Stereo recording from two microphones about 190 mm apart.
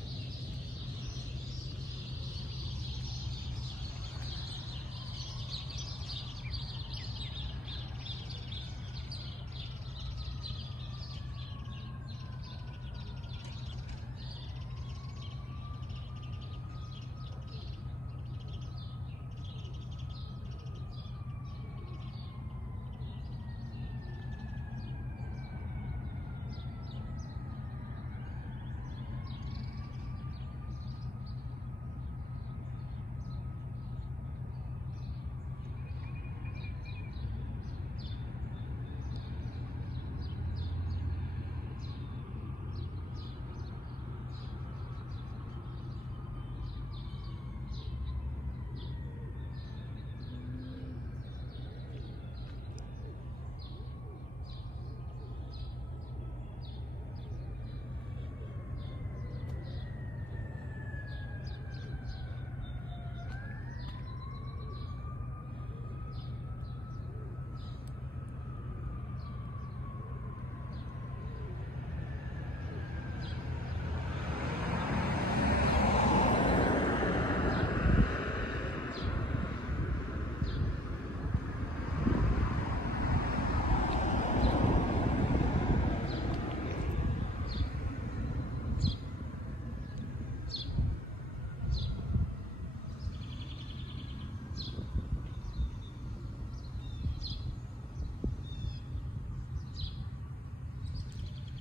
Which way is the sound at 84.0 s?
40° left (ahead or behind).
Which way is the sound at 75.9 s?
35° left (ahead or behind).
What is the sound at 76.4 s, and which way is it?
Vehicle, 25° left (ahead or behind).